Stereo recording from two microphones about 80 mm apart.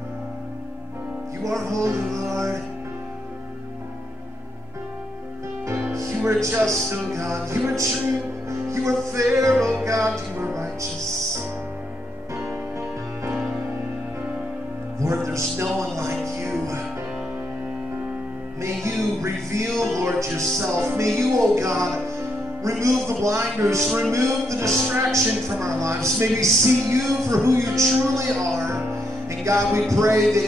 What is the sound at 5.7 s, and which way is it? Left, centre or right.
Music, right.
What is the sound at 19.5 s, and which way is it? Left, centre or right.
Music, right.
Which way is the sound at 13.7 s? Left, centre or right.
Right.